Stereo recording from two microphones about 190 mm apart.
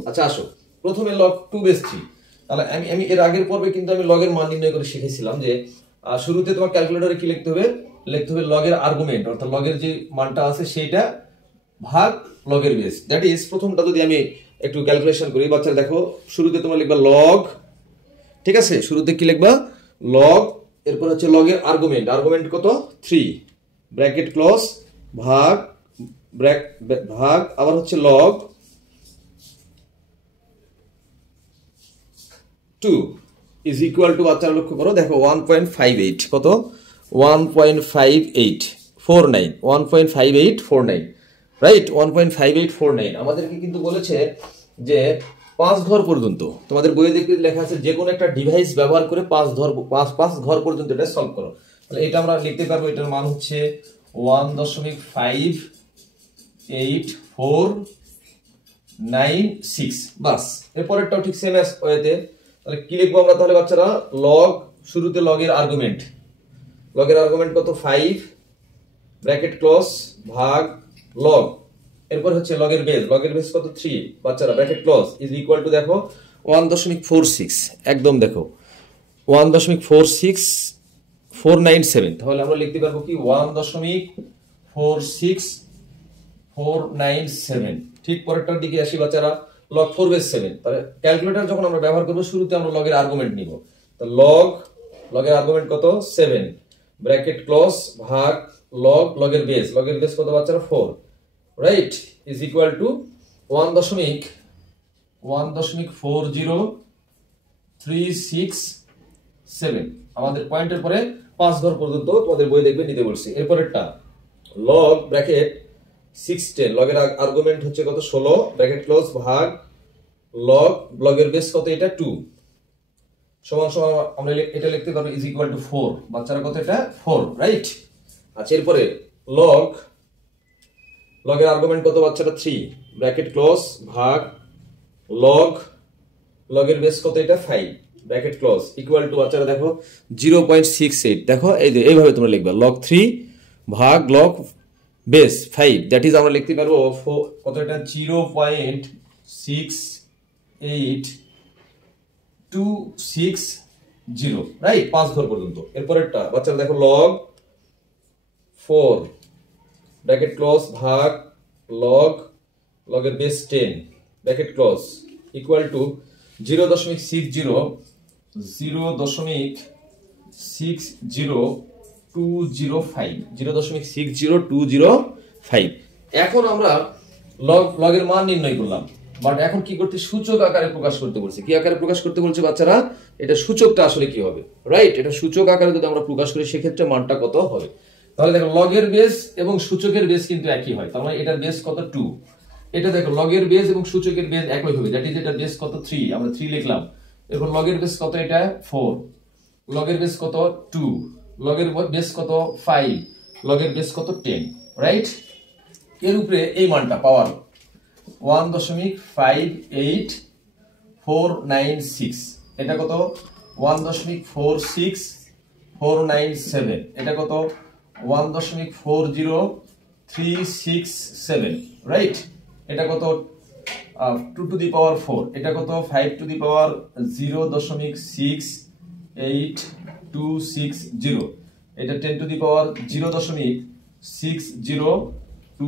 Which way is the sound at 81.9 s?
60° right (ahead or behind).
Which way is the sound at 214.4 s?
20° right (ahead or behind).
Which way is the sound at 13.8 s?
45° right (ahead or behind).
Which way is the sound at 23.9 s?
45° right (ahead or behind).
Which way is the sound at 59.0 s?
25° right (ahead or behind).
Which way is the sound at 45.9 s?
10° left (ahead or behind).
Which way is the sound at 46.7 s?
65° right (ahead or behind).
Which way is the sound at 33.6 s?
45° right (ahead or behind).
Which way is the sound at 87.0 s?
20° right (ahead or behind).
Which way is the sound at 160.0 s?
35° right (ahead or behind).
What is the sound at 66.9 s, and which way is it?
Speech, 20° right (ahead or behind).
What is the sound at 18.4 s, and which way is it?
A man's voice, 45° right (ahead or behind).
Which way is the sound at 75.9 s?
40° right (ahead or behind).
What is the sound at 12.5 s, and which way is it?
A man's voice, 25° right (ahead or behind).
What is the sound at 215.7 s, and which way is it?
A man's voice, 20° right (ahead or behind).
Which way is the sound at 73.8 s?
20° right (ahead or behind).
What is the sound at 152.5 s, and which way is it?
Speech, 20° right (ahead or behind).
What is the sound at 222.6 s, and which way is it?
A man's voice, 20° right (ahead or behind).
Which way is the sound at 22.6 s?
40° right (ahead or behind).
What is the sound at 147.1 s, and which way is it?
Speech, 40° right (ahead or behind).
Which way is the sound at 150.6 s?
20° right (ahead or behind).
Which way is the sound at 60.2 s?
30° right (ahead or behind).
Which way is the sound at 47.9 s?
20° right (ahead or behind).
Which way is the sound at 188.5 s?
25° right (ahead or behind).